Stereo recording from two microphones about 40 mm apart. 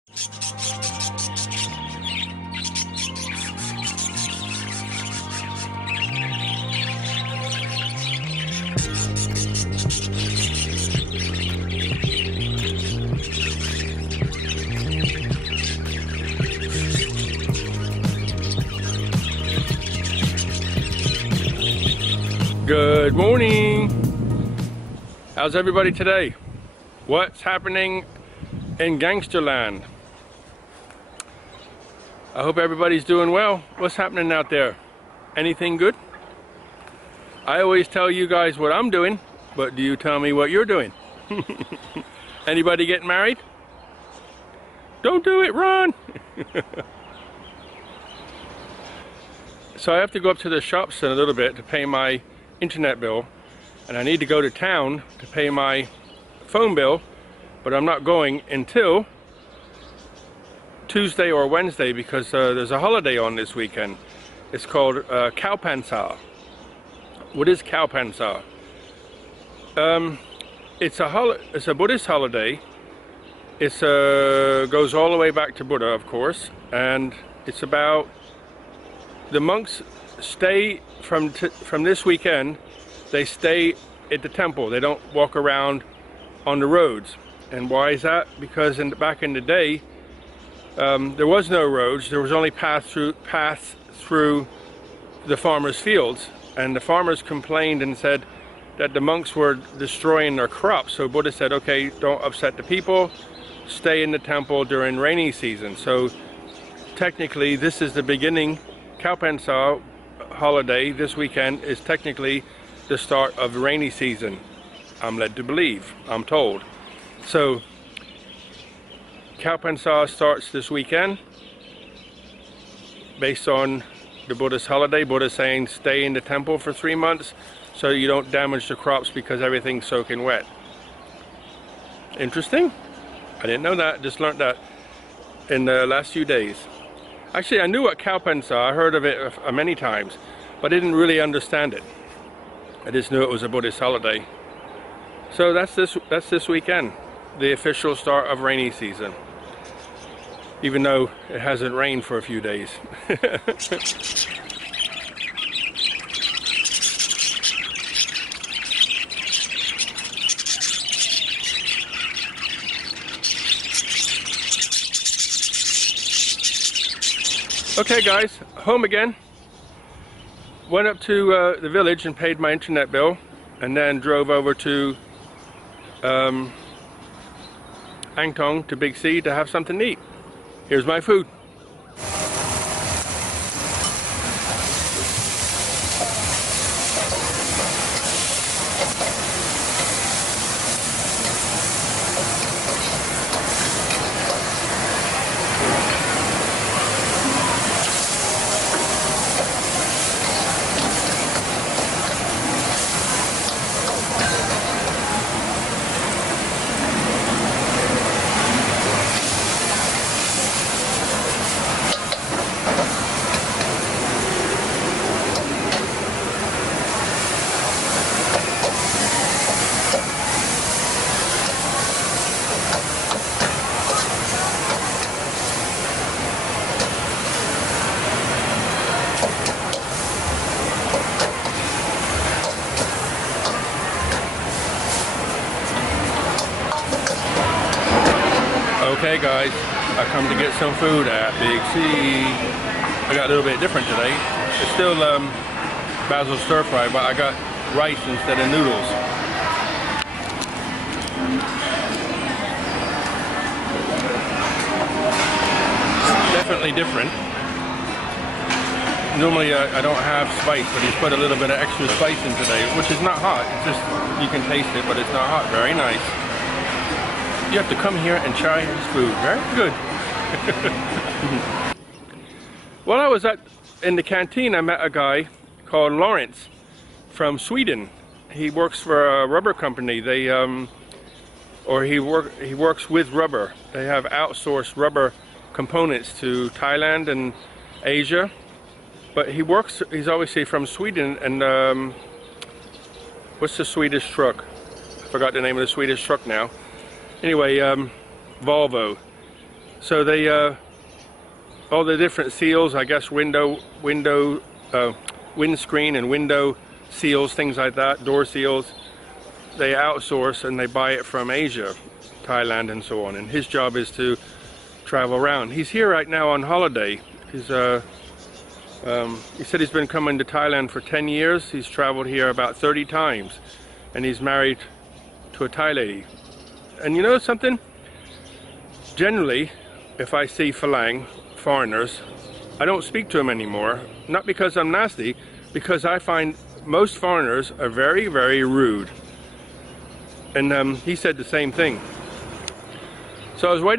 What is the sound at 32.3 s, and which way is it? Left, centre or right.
Speech, centre.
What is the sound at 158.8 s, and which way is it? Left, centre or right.
Bird, left.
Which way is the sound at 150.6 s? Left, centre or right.
Centre.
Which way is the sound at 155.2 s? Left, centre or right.
Centre.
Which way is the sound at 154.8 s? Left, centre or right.
Left.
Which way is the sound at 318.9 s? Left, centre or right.
Centre.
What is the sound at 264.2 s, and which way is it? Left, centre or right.
Speech, centre.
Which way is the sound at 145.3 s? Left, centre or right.
Centre.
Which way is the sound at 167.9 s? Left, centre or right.
Centre.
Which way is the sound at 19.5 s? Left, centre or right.
Left.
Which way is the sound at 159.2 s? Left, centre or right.
Left.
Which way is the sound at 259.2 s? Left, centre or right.
Centre.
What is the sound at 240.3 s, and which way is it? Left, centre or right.
Speech, centre.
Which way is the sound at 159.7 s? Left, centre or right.
Left.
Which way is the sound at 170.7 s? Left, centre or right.
Centre.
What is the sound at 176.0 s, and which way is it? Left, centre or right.
Speech, centre.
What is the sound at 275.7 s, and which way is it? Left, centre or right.
Speech, centre.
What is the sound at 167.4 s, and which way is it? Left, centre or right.
Chirp, left.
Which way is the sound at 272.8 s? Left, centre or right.
Centre.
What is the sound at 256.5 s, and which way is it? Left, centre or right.
Speech, centre.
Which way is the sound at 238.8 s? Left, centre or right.
Centre.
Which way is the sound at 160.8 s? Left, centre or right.
Left.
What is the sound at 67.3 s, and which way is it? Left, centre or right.
Speech, centre.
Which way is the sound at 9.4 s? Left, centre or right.
Left.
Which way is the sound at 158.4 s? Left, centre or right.
Left.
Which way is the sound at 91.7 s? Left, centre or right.
Centre.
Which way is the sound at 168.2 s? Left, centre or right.
Centre.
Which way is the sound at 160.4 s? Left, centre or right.
Centre.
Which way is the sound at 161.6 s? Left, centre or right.
Left.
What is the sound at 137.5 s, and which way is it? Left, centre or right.
Speech, centre.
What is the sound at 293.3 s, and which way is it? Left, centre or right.
Speech, centre.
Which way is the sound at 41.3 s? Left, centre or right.
Centre.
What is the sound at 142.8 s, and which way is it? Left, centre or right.
Speech, centre.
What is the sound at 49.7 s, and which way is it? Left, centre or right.
Speech, centre.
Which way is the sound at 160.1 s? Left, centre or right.
Left.